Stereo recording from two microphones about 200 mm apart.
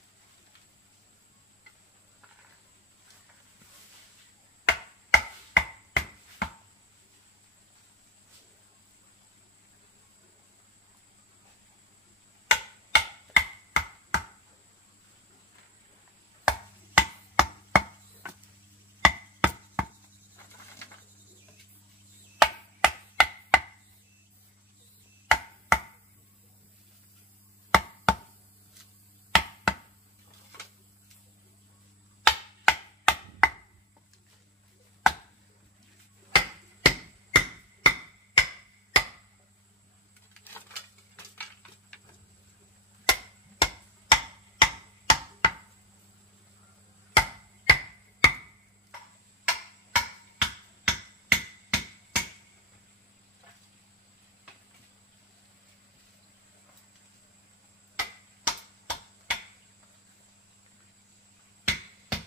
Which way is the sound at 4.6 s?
55° left (ahead or behind).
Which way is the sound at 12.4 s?
60° left (ahead or behind).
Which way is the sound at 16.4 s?
5° right (ahead or behind).